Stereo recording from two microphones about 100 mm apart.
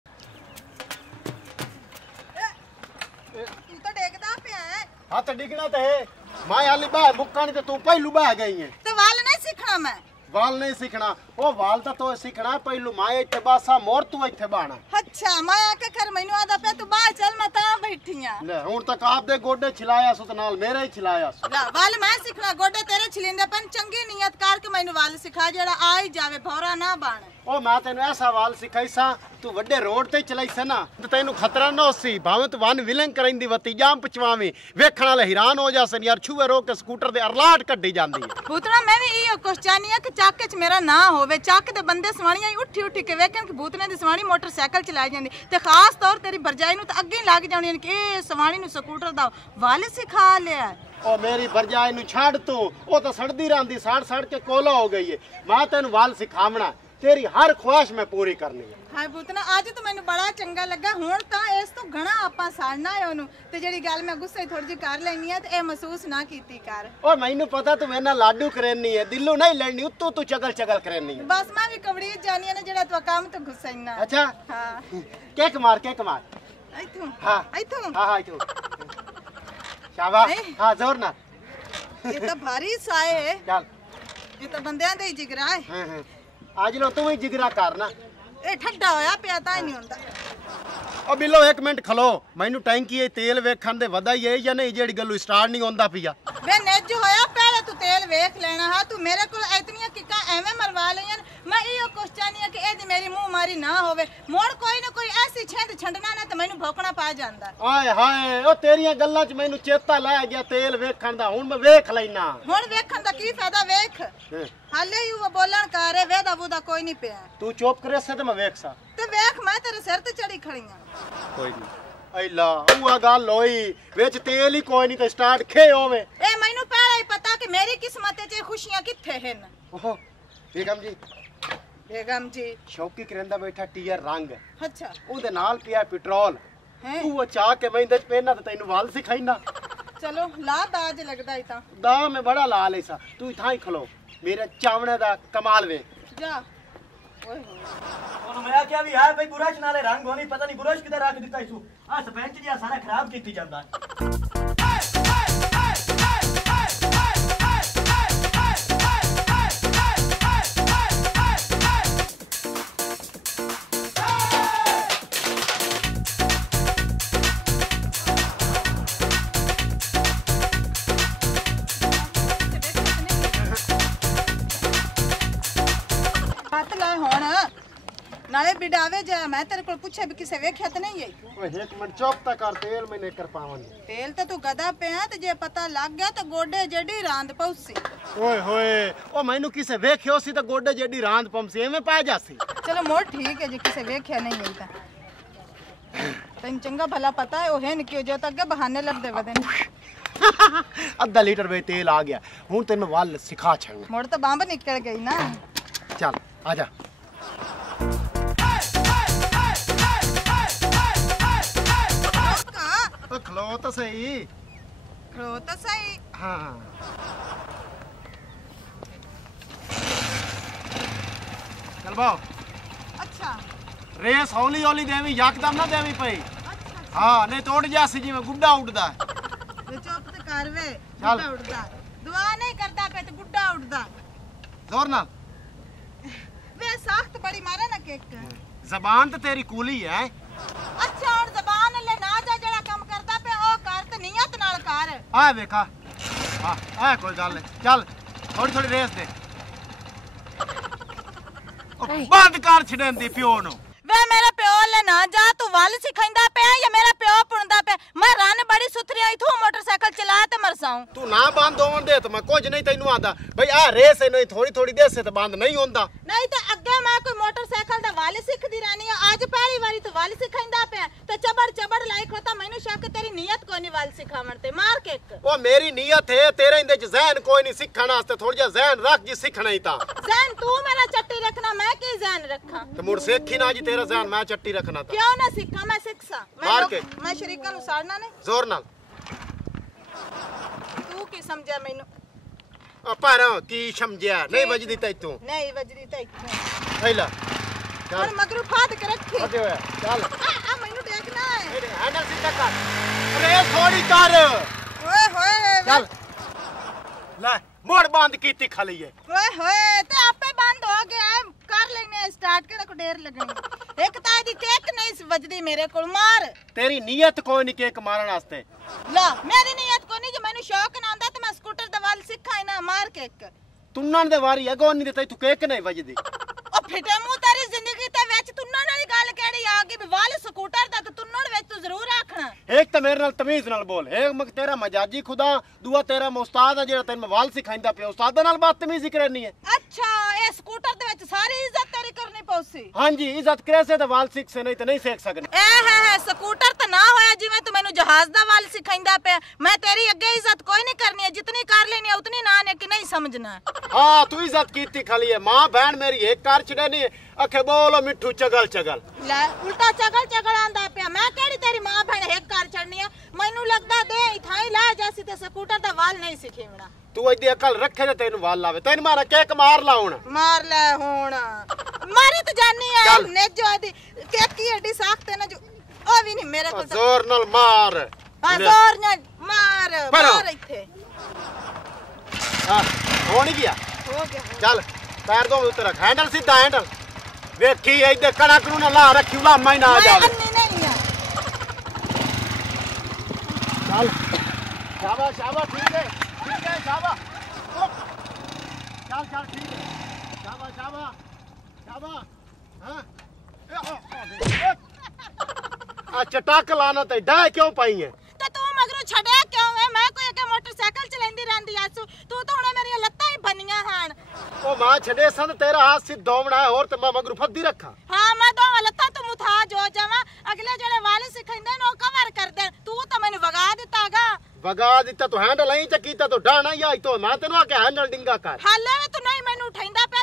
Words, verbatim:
तू तो डेगदा पे है। हां तो डिगना तो है। मैं हाली बाहर मुक्कानी तो तू पहलू बह गई है। तो वाल नहीं सीखना मैं। वाल नहीं सीखना ओ वाल तो तो सीखना पहलू माए इथे बासा मोर तू इथे बाना। अच्छा मैं आके कर मैनू आदा पे तू बाहर चल मैं ता बैठीया। ले हुन तक आप दे गोडे छिलाया सो तो नाल मेरे ही छिलाया सो। ला वाल मैं सीखना गोडे तेरे छिलिंदे पन चंगी नियत करके मैनू वाल सिखा जेड़ा आ ही जावे भौरा ना बन। ओ मैं तेनु ऐसा वाल सिखाईसा तू वड्डे रोड ते चलाईसा ना तो तेनु खतरा ना होसी भावे तू वन विलन करैंदी वती जाम पचवावी वेखण वाले हैरान हो जासन यार छुए रो के स्कूटर दे अरलाट कड्डी जांदी है। भूतना मैं भी इयो क्वेश्चन है कि चाके च मेरा ना होवे चाक दे बंदे सवाणियां उठी उठी के वेखन कि भूतने दी सवाणी मोटरसाइकिल चलाई जांदी ते खास तौर तेरी भरजाई नु तो अगे लग जाणी कि ए सवाणी नु स्कूटर दा वाल सिखा लिया। ओ मेरी भरजाई नु छाड़ तू ओ तो सड़दी रहंदी सड़ सड़ के कोला हो गई है। मैं तेनु वाल सिखावना तेरी हर ख्वाहिश मैं पूरी करनी है। हाय भूतना आज तो मैनू बड़ा चंगा लगा हुण तां इस तो घणा आपां साड़ना है ओनू ते जेड़ी गल मैं गुस्से थोड़ी जी कर लैनी है ते ए महसूस ना कीती कर। ओ मैनू पता तू मेरे नाल लाडू करनी है दिलों नहीं लड़नी उत्तों तू चगल चगल करनी है। बस मैं भी कवड़ी जानी है ना जेड़ा तू काम तो गुस्सैना। अच्छा हां केक मार केक मार आइथू हां आइथू हां हां आइथू शाबाश हां जोर ना। ये तो भारी साए है चल ये तो बंदियां दे जिगरा है। हां हां आज लो तू ही जिगरा करना ए ठड्डा होया पिया ता नहीं हुंदा। ओ बिलो एक मिनट खलो मैनू टैंकी ए तेल वेखण दे वदा ही है या नहीं जेड़ी गल्लू स्टार्ट नहीं होंदा पिया। वे नेज होया पहले तू तेल वेख लेना हा तू मेरे कोल इतनी किका एवें मरवा लईयां मैं इयो क्वेश्चन है कि एदी मेरी मुंह मारी ना होवे मोड़ कोई ना कोई ऐसी छेंद छंडना ना ते मैनू भौकना पा जांदा। हाय हाय ओ तेरियां गल्लां च मैनू चेता लै गया तेल वेखण दा हुण मैं वेख लेना। हुण वेखण दा की फायदा वेख हाले ही वो बोलन करे वेदा वुदा कोई नहीं पिया तू चुप करे से ते मैं वेख सा ते वेख मैं तेरे सिर ते चढ़ी खड़ी हां कोई नहीं ऐला ओआ गल होई विच तेल ही कोई नहीं ते स्टार्ट खे होवे ए मैनू पहले ही पता कि मेरी किस्मत च खुशियां किथे हन। ओहो बेगम जी बेगम जी शौकी करंदा बैठा टीयर रंग अच्छा ओदे नाल पिया पेट्रोल तू वो चा के मैं इंदे च पेना ते तैनू वाल सिखाईना। चलो ला दाज लगदा ही ता दा मैं बड़ा ला लेसा तू इथां ही खलो मेरा चावणे दा कमाल वे जा ओए ओन मैं क्या भी है भाई बुरश नाले रंग होनी पता नहीं बुरश किधर रख दिता तू आ सरपंच जी सारा खराब कीती जांदा। नाले बिडावे जा मैं तेरे को पूछे भी किसे वेख्या त नहीं है। ओए एक मिनट चुप ता कर तेल मैं नहीं कर पावन तेल तो तू गदा पे है ते जे पता लग गया तो गोडे जेडी रांद पौसी। ओए होए ओ मैनू किसे वेख्यो सी तो गोडे जेडी रांद पमसी एवें पा जासी। चलो मोर ठीक है जे किसे वेख्या नहीं है ता तैन चंगा भला पता है ओ हेन क्यों जो तक बहाने लब दे वदन आधा लीटर वे तेल आ गया हुन तेन वाल सिखा छन मोर तो बांब निकल गई ना। चल आजा खलो तो सही खलो तो सही हाँ चल बाओ। अच्छा रेस हौली हौली देवी यकदम ना देवी पई। अच्छा हाँ नहीं तोड़ जासी जी में गुड्डा उड़दा है चुप ते कर वे गुड्डा उड़दा दुआ नहीं करदा पे ते गुड्डा उड़दा। जोर नाल वे सख्त बड़ी मारे ना केक जबान तो तेरी कूली है अच्छा और जबान ले ना जा जड़ा काम करदा पे ओ कर ते नियत नाल कर आ देखा हां आ कोई गल चल थोड़ी थोड़ी रेस दे बंद कर छडेंदी पियो नु वे मेरा पियो ले ना जा तू वल सिखांदा पे या मेरा पियो पुणदा पे मैं रन बड़ी सुथरी आई तू मोटरसाइकिल चला ते मरसाऊं तू ना बंद होवन दे तो मैं कुछ नहीं तैनू आंदा भाई आ रेस है नहीं थोड़ी थोड़ी देर से तो बंद नहीं होंदा नहीं तो अगे मैं कोई मोटरसाइकिल दा वल सिखदी रहनी आज पहली बारी तू वल सिखांदा पे तो चबड़ चबड़ लाई खोता मैनू शक तेरी नियत कोनी वल सिखावण ते मार के ओ मेरी नियत है तेरे इंदे च ज़हन कोई नहीं सिखण वास्ते थोड़ा जा ज़हन रख जी सिखना ही ता ज़हन तू मेरा चट्टी रखना मैं की ज़हन रखा तो मुड़ सीखी ना जी तेरा ज़हन मैं चट्टी रखना था क्यों ना सीखा मैं सीखसा मार के मैं शरीका नु साड़ना नहीं जोर नाल तू की समझया मैनू आ पर की समझया नहीं वजदी तै तू नहीं वजदी तै तू हैला चल मगरू फाद के रखी अजे होया चल आ मैनू देखना है हैंडल सीधा कर अरे थोड़ी कर ओए होए चल ले मोड़ बंद कीती खाली है ओए होए ते आपे बंद हो गया कर लेने स्टार्ट केड़ा को देर लगनी एक ता दी केक नहीं वजदी मेरे कोल मार तेरी नियत कोई नहीं केक मारन वास्ते ला मेरी नियत कोई नहीं जे मैनू शौक ना आंदा ते मैं स्कूटर दा वाल सिखाई ना मार केक तुन्नन दे वारी अगो नहीं देता तू केक नहीं वजदी ओ फिटे मुंह तेरी जिंदगी ते विच तुन्नन वाली गल केड़ी आ गई भी वाल स्कूटर दा तो तुन्नन विच तू जरूर आखना एक तो मेरे नाल तमीज नाल बोल एक मग तेरा मजाजी खुदा दुआ तेरा उस्ताद है जेड़ा तैनू वाल सिखांदा पे उस्ताद नाल बदतमीजी करनी है अच्छा ए स्कूटर दे विच सारी इज्जत तेरी करनी पौसी हां जी इज्जत कैसे ते वाल सीख से नहीं ते नहीं सीख सकनी ए है है स्कूटर ते ना होया जिवें तू मैनू जहाज दा वाल सिखांदा पे मैं तेरी अगे इज्जत कोई नहीं करनी है जितनी कर लेनी है उतनी ना ने कि नहीं समझना हां तू इज्जत कीती खाली है मां बहन मेरी एक कार छड़नी अखे बोलो मिठू चगल चगल ले उल्टा चगल चगल आंदा पे मैं केड़ी तेरी मां बहन एक कार चढ़नी है मैनू लगदा दे थाई ला जैसी ते स्कूटर दा वाल नहीं सिखेवना तू इदी अकल रखे ते तैनू वाल लावे तैनू मारा केक मार ला हुन मार ले हुन मारी तो जानी है ने जो दी केक की एडी सख्त है ना जो ओ भी नहीं मेरे को जोर नाल मार हां जोर नाल मार मार इथे हां हो नहीं गया हो गया चल पैर दो उतर रख हैंडल सीधा हैंडल देखी इधर कड़क नु ना ला रखी ला मैं ना आ जावे नहीं है चल शाबाश शाबाश ठीक है ठीक है शाबाश चल चल ठीक है शाबाश शाबाश शाबाश हां आ चटाक लाना ते डा क्यों पाई है ते तू मगरू छड़े क्यों है मैं कोई के मोटरसाइकिल चलेंदी रहंदी आसू तू तो हुणे मेरी लत्तां ही बनियां हां ओ मां छड़े सन तेरा हाथ सिद्ध होवना है और ते मैं मगरू फद्दी रखा हां मैं दो लत्तां तू मुथा जो जावा अगले जेड़े वाले सिखांदे नो कवर कर दे तू तो मैंने वगा दितागा वगा दिता तो हैंडल आई च कीता तो डाना या तो मैं तेनु आके हैंडल डिंगा कर हाले तू नहीं मैनू उठाइंदा पे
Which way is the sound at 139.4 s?
Centre (ahead or behind).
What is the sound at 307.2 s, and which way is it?
Speech, 20° left (ahead or behind).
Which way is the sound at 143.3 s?
10° right (ahead or behind).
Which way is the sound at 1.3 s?
Centre (ahead or behind).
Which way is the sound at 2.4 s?
15° right (ahead or behind).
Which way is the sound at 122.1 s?
5° right (ahead or behind).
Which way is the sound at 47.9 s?
5° right (ahead or behind).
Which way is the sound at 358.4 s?
5° left (ahead or behind).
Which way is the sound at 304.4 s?
15° left (ahead or behind).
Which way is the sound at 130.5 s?
5° right (ahead or behind).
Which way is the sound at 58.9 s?
5° left (ahead or behind).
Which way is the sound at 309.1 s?
5° right (ahead or behind).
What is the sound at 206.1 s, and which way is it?
Speech, 15° right (ahead or behind).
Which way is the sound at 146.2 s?
Centre (ahead or behind).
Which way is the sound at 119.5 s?
Centre (ahead or behind).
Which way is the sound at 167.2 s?
Centre (ahead or behind).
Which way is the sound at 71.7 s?
Centre (ahead or behind).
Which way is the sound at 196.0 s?
5° right (ahead or behind).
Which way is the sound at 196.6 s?
5° left (ahead or behind).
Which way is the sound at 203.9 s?
5° left (ahead or behind).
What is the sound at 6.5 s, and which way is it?
A woman's voice, 10° left (ahead or behind).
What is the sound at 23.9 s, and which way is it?
Speech, centre (ahead or behind).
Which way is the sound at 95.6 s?
Centre (ahead or behind).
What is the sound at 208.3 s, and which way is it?
Music, centre (ahead or behind).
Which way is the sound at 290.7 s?
5° right (ahead or behind).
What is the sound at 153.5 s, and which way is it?
Music, centre (ahead or behind).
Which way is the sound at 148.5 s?
15° right (ahead or behind).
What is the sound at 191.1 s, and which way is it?
Speech, 10° right (ahead or behind).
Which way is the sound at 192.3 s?
Centre (ahead or behind).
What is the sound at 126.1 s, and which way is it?
A woman's voice, centre (ahead or behind).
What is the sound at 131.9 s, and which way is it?
Speech, centre (ahead or behind).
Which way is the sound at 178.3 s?
Centre (ahead or behind).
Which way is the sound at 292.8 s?
Centre (ahead or behind).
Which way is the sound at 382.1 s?
Centre (ahead or behind).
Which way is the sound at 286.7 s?
5° right (ahead or behind).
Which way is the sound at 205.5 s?
5° left (ahead or behind).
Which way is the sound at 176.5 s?
10° right (ahead or behind).